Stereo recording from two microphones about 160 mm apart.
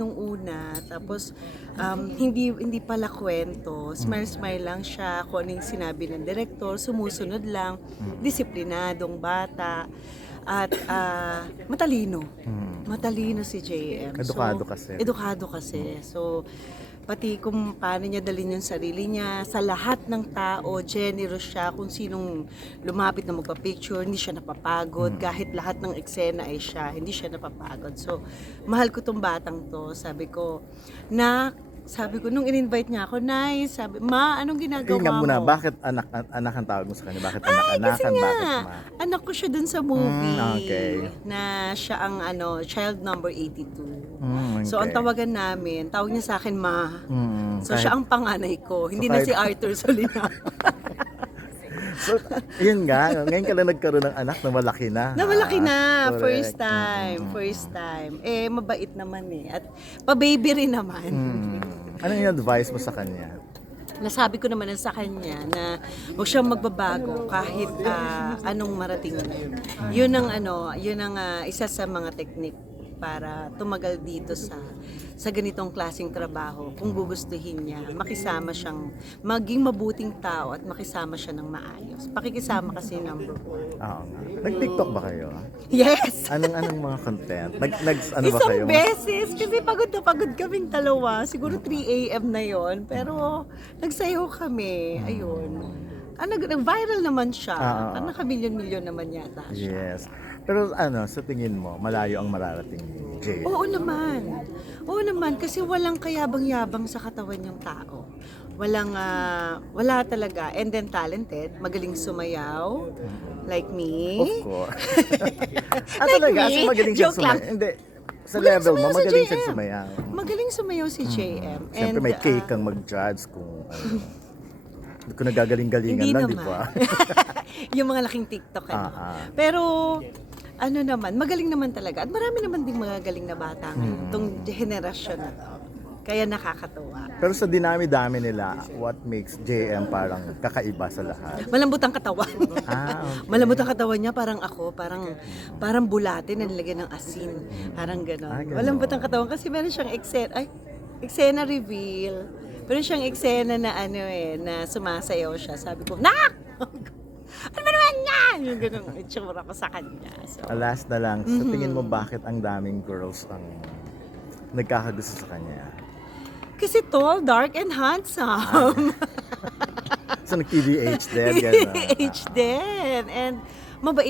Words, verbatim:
Nung una, tapos um, hindi hindi pala kwento, smile-smile lang siya, kung ano yung sinabi ng direktor, sumusunod lang, disiplinadong bata, at uh, matalino. Matalino si J M. Edukado so, kasi. Edukado kasi. So, pati kung paano niya dalhin yung sarili niya, sa lahat ng tao, generous siya, kung sinong lumapit na magpa-picture, hindi siya napapagod, hmm. kahit lahat ng eksena ay siya, hindi siya napapagod. So, mahal ko tong batang to, sabi ko, na, sabi ko, nung in-invite niya ako, nice, sabi, ma, anong ginagawa Tingnan mo? Muna, bakit anak, anak ang tawag mo sa kanya? Bakit anak-anakan? Bakit ma? Anak ko siya dun sa movie, mm, okay. na siya ang ano, child number eighty-two. Mm, okay. So, ang tawagan namin, tawag niya sa akin, ma. Mm, so, kahit... siya ang panganay ko, hindi so, na kahit... si Arthur Solina. So, yun nga, ngayon ka lang nagkaroon ng anak na malaki na. Na malaki na, correct. First time, mm. first time. Eh, mabait naman eh. At pa-baby rin naman. Mm. Ano yung advice mo sa kanya? Nasabi ko naman sa kanya na huwag siyang magbabago kahit uh, anong marating niya. Yun ang ano, yun ang uh, isa sa mga teknik para tumagal dito sa sa ganitong klaseng trabaho. Kung gugustuhin niya, makisama siyang maging mabuting tao at makisama siya ng maayos. Pakikisama kasi number one. Oo nga. Nag-TikTok ba kayo? Yes! Anong anong mga content? Nag, nag ano ba kayo? Isang beses, kasi pagod na pagod kaming dalawa. Siguro three a.m. na yon, pero nagsayaw kami. Ayun. Ah, nag-viral naman siya. Ah, ah, naka-milyon-milyon naman yata siya. Yes. Pero ano, sa tingin mo, malayo ang mararating ni Jay? Oo naman. Oo naman, kasi walang kayabang-yabang sa katawan yung tao. Walang, uh, wala talaga. And then talented, magaling sumayaw, like me. Of course. ah, like talaga, me? Magaling siya sumayaw. Hindi. Sa magaling level mo, magaling siya sumayaw. Magaling sumayaw si J M. Hmm. Siyempre may cake kang mag-judge kung ano. Kung nagagaling-galingan lang, di ba? Yung mga laking TikTok, ano. Ah, ah. Pero, ano naman, magaling naman talaga. At marami naman ding magagaling na bata ngayon, hmm. itong henerasyon na to. Kaya nakakatuwa. Pero sa dinami-dami nila, what makes J M parang kakaiba sa lahat? Malambot ang katawan. Ah, okay. Malambot ang katawan niya, parang ako, parang parang bulate na nilagyan ng asin. Parang gano'n. Ah, malambot ang katawan kasi meron siyang eksena, ay, eksena reveal. Meron siyang eksena na ano eh, na sumasayaw siya. Sabi ko, nak! Ano ba naman yan? Yung ganun, itsura ko sa kanya. So, last na lang, mm-hmm. sa tingin mo bakit ang daming girls ang nagkakagusto sa kanya? Kasi tall, dark, and handsome. So nag-T V H din. T V H din. And mabait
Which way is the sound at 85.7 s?
Centre (ahead or behind).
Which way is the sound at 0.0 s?
Centre (ahead or behind).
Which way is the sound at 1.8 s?
Centre (ahead or behind).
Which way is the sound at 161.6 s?
20° left (ahead or behind).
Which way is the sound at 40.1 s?
25° left (ahead or behind).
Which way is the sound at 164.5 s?
15° left (ahead or behind).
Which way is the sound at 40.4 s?
Centre (ahead or behind).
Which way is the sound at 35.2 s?
15° left (ahead or behind).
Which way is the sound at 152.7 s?
Centre (ahead or behind).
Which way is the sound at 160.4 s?
15° left (ahead or behind).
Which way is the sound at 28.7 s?
Centre (ahead or behind).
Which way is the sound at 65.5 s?
Centre (ahead or behind).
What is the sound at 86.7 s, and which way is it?
A man's voice, 20° left (ahead or behind).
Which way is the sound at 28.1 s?
20° right (ahead or behind).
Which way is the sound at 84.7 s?
10° left (ahead or behind).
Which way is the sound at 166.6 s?
Centre (ahead or behind).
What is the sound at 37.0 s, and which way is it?
Speech, centre (ahead or behind).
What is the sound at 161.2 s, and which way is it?
A woman's voice, centre (ahead or behind).